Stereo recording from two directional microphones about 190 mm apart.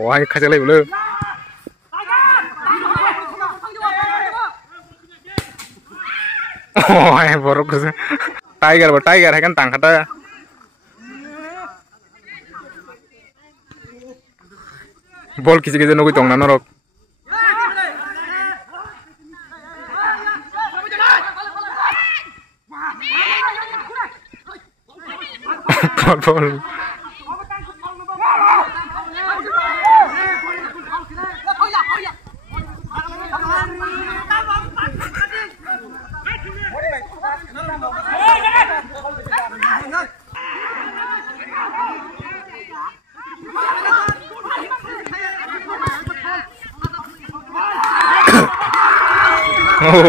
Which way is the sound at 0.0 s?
Centre (ahead or behind).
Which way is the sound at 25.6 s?
10° right (ahead or behind).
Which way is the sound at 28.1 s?
40° right (ahead or behind).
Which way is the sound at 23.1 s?
30° right (ahead or behind).